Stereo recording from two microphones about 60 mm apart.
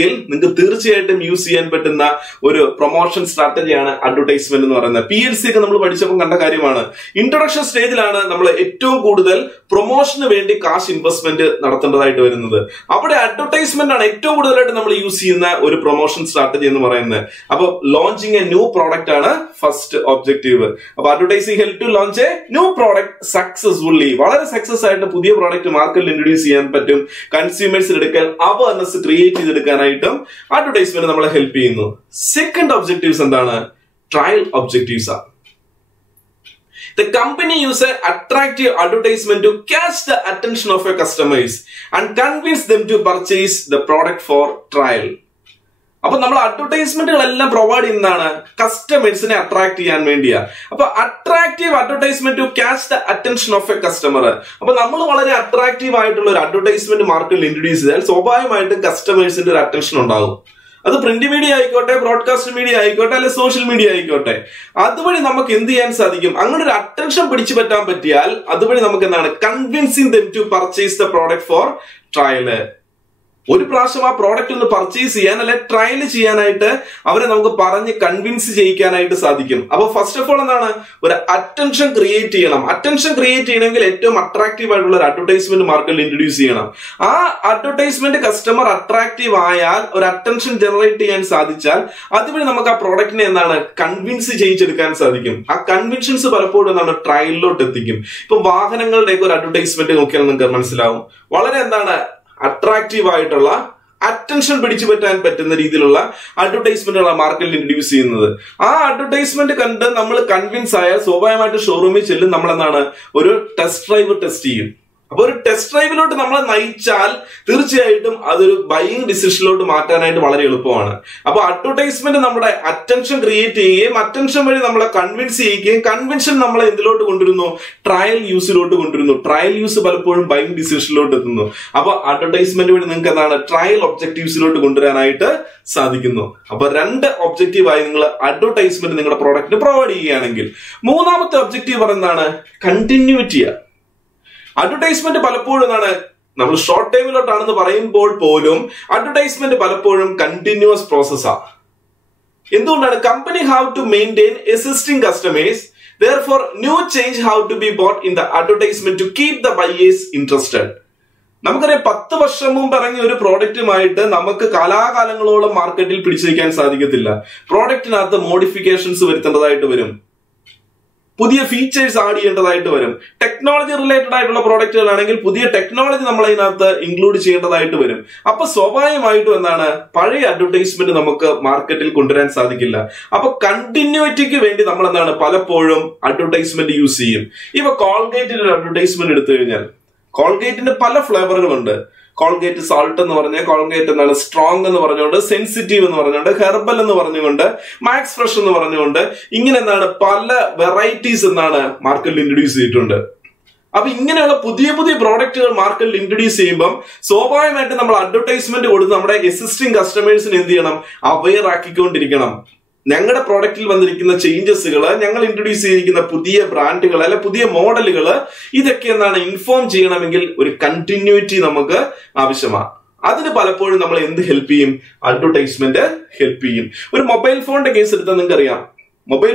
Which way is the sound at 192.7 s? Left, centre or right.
Centre.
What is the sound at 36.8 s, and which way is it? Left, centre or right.
Speech, centre.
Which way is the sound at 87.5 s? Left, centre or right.
Centre.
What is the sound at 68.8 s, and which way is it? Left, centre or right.
A man's voice, centre.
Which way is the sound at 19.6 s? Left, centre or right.
Centre.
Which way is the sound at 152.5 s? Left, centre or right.
Centre.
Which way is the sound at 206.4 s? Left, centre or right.
Centre.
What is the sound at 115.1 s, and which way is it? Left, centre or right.
Speech, centre.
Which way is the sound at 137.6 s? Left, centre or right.
Centre.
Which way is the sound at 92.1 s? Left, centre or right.
Centre.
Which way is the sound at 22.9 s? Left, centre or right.
Centre.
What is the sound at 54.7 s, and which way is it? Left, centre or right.
A man's voice, centre.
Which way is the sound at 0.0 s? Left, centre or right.
Centre.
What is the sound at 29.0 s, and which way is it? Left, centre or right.
Speech, centre.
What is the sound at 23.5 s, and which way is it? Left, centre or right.
Speech, centre.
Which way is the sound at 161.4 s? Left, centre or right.
Centre.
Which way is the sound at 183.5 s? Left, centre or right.
Centre.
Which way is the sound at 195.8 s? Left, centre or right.
Centre.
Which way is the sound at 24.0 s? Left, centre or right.
Centre.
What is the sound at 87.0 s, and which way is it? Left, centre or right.
Speech, centre.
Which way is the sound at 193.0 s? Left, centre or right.
Centre.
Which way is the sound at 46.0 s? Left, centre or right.
Centre.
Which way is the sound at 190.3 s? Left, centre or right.
Centre.